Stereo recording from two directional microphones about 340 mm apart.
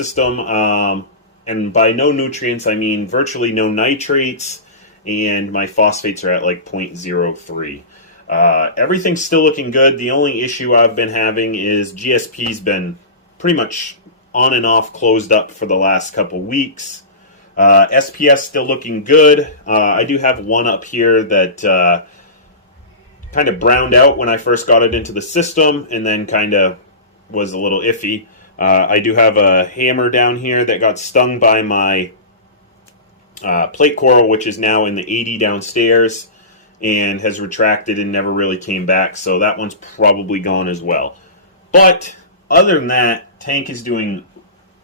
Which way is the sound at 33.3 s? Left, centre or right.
Left.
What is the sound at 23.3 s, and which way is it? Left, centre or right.
Speech, left.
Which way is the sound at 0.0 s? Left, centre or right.
Centre.